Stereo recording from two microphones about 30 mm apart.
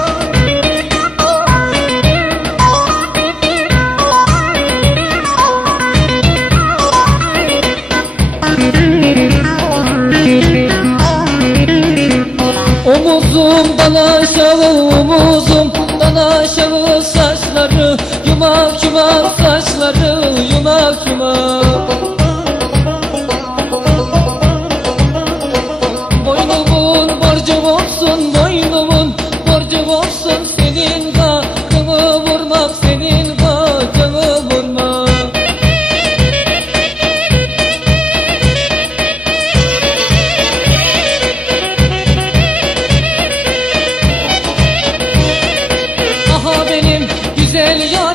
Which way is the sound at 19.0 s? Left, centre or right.
Right.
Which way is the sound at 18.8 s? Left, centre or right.
Right.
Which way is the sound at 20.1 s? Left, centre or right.
Right.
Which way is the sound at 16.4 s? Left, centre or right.
Right.